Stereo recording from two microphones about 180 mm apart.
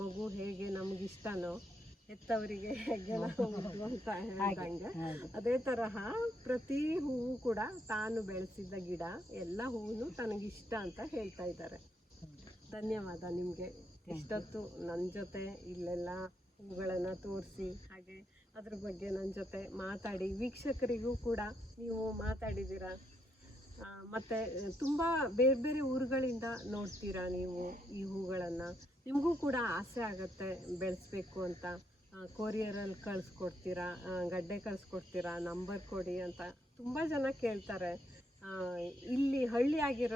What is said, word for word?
ಮಗು ಹೇಗೆ ನಮ್ಗೆ ಇಷ್ಟನೋ ಹೆತ್ತವರಿಗೆ ಹೇಗೆ ನಾವು ಅಂತ ಹೇಳ್ದಂಗೆ ಅದೇ ತರಹ ಪ್ರತಿ ಹೂವು ಕೂಡ ತಾನು ಬೆಳೆಸಿದ ಗಿಡ ಎಲ್ಲ ಹೂವು ತನಗಿಷ್ಟ ಅಂತ ಹೇಳ್ತಾ ಇದ್ದಾರೆ. ಧನ್ಯವಾದ ನಿಮಗೆ ಇಷ್ಟೊತ್ತು ನನ್ನ ಜೊತೆ ಇಲ್ಲೆಲ್ಲ ಹೂಗಳನ್ನು ತೋರಿಸಿ ಹಾಗೆ ಅದ್ರ ಬಗ್ಗೆ ನನ್ನ ಜೊತೆ ಮಾತಾಡಿ ವೀಕ್ಷಕರಿಗೂ ಕೂಡ ನೀವು ಮಾತಾಡಿದ್ದೀರಾ. ಮತ್ತು ತುಂಬ ಬೇರೆ ಬೇರೆ ಊರುಗಳಿಂದ ನೋಡ್ತೀರಾ ನೀವು ಈ ಹೂಗಳನ್ನು, ನಿಮಗೂ ಕೂಡ ಆಸೆ ಆಗುತ್ತೆ ಬೆಳೆಸ್ಬೇಕು ಅಂತ. ಕೊರಿಯರಲ್ಲಿ ಕಳಿಸ್ಕೊಡ್ತೀರಾ, ಗಡ್ಡೆ ಕಳಿಸ್ಕೊಡ್ತೀರಾ, ನಂಬರ್ ಕೊಡಿ ಅಂತ ತುಂಬ ಜನ ಕೇಳ್ತಾರೆ. ಇಲ್ಲಿ ಹಳ್ಳಿ ಆಗಿರೋ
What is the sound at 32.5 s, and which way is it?
Speech, 10° right (ahead or behind).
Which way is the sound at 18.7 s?
5° right (ahead or behind).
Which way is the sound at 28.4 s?
10° right (ahead or behind).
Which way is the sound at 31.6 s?
10° right (ahead or behind).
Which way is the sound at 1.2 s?
10° right (ahead or behind).